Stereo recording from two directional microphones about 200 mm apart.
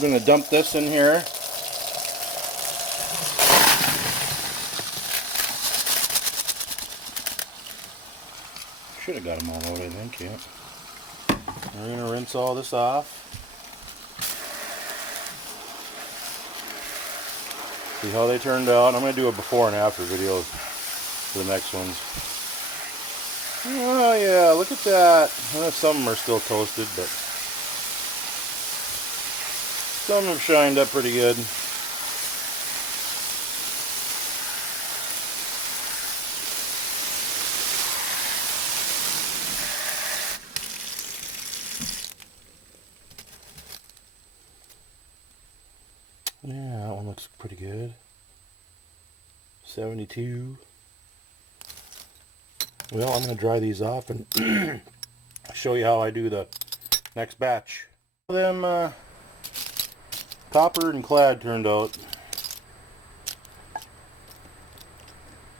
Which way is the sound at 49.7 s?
25° right (ahead or behind).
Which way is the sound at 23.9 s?
30° right (ahead or behind).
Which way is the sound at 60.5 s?
20° right (ahead or behind).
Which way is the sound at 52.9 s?
30° right (ahead or behind).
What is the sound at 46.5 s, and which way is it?
Speech, 25° right (ahead or behind).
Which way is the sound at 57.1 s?
10° right (ahead or behind).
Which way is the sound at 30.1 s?
30° right (ahead or behind).